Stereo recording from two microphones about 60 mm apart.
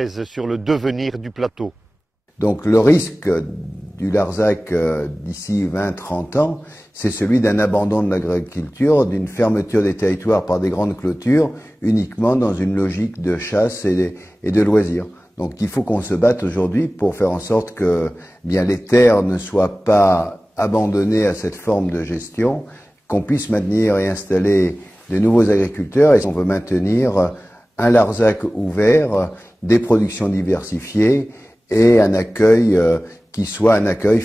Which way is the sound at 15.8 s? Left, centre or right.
Left.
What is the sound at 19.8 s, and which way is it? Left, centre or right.
Speech, left.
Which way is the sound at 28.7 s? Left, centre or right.
Left.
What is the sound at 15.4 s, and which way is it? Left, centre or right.
Speech, left.